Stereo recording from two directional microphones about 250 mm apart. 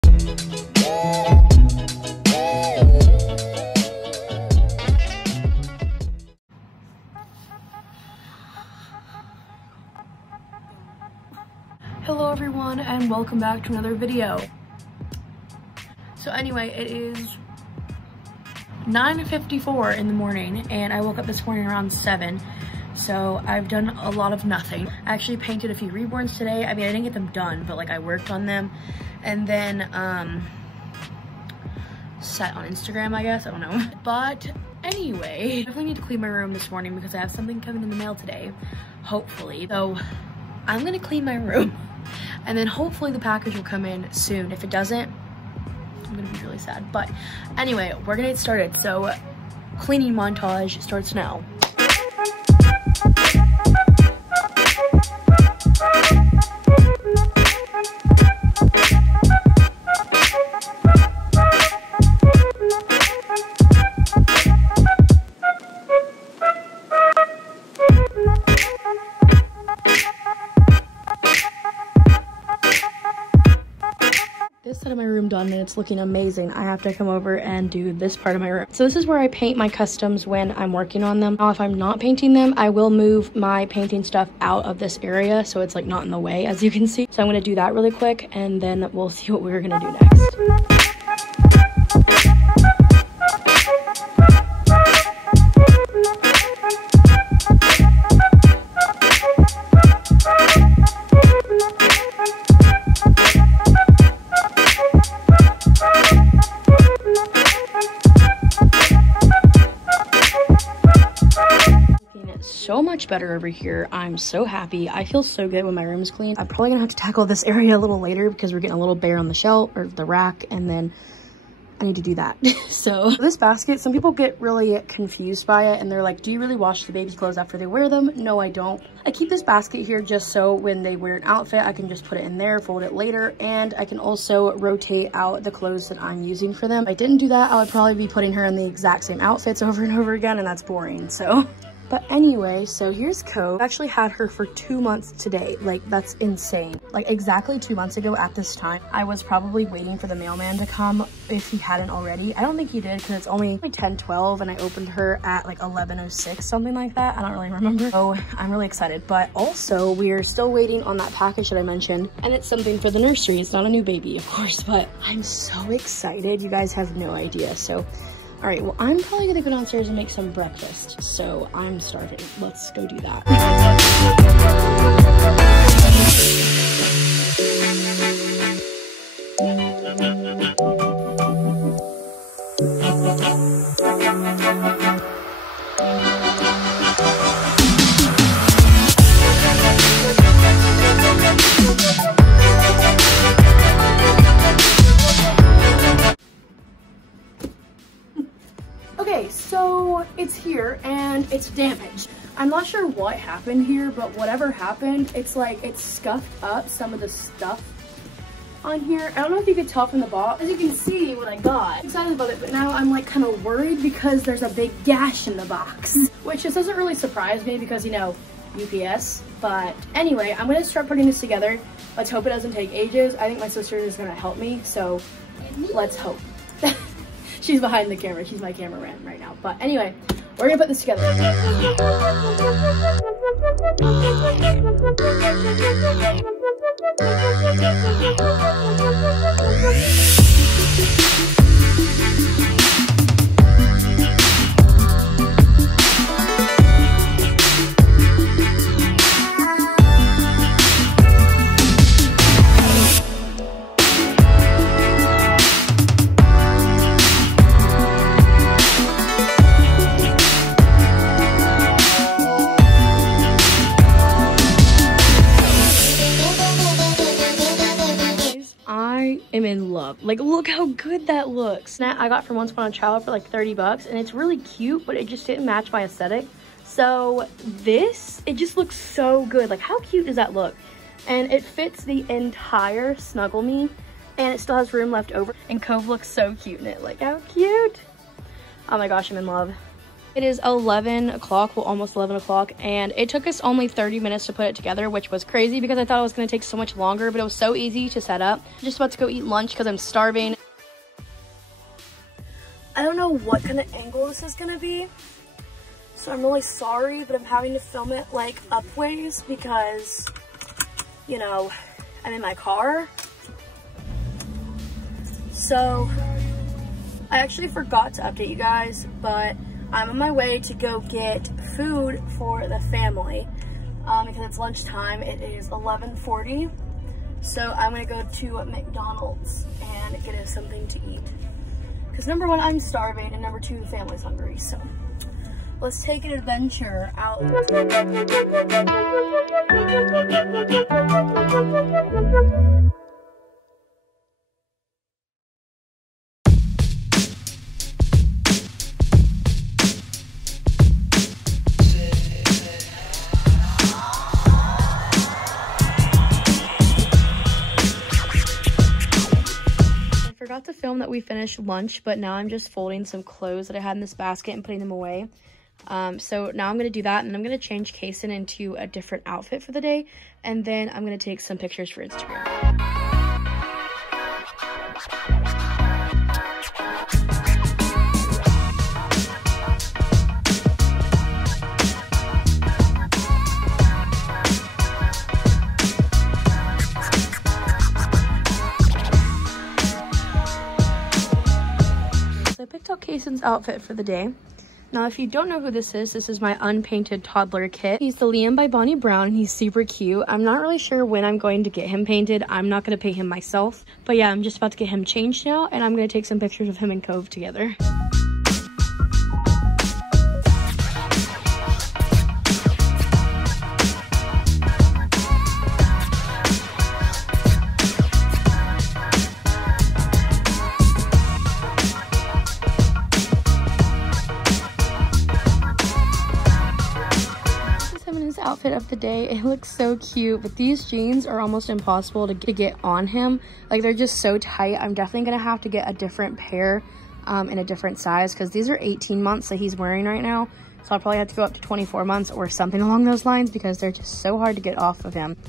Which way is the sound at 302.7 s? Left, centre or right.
Centre.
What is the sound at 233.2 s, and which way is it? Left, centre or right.
Music, centre.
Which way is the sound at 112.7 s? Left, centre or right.
Centre.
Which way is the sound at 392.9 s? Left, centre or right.
Centre.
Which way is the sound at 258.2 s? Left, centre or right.
Centre.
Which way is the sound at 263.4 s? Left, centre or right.
Centre.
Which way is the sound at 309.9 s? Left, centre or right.
Centre.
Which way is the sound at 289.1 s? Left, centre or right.
Centre.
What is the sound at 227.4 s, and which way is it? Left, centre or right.
A woman's voice, centre.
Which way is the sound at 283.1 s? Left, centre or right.
Centre.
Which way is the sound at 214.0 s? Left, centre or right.
Centre.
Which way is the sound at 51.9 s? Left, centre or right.
Centre.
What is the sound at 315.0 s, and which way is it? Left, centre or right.
Music, centre.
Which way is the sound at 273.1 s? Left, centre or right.
Centre.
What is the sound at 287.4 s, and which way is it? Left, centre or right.
Speech, centre.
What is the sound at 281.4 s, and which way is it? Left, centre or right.
Speech, centre.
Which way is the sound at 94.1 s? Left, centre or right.
Centre.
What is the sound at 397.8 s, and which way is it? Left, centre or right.
Speech, centre.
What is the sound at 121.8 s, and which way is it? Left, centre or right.
A woman's voice, centre.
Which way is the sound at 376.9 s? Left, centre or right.
Centre.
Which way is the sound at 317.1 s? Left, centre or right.
Centre.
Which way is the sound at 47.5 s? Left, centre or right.
Centre.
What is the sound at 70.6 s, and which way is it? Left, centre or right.
Music, centre.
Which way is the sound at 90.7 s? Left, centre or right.
Centre.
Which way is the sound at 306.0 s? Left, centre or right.
Centre.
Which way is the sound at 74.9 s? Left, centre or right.
Centre.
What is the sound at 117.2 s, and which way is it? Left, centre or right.
A woman's voice, centre.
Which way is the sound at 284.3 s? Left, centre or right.
Centre.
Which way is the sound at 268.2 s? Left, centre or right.
Centre.